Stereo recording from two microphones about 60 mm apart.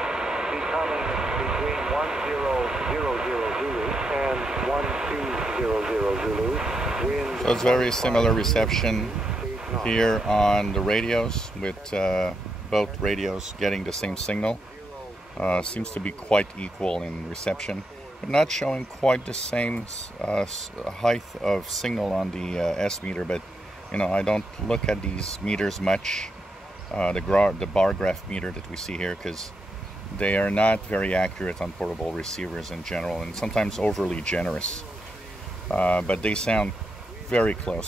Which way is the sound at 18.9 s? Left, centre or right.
Centre.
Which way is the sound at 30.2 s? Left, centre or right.
Left.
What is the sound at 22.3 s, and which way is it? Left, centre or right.
Speech, centre.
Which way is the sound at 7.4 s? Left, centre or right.
Centre.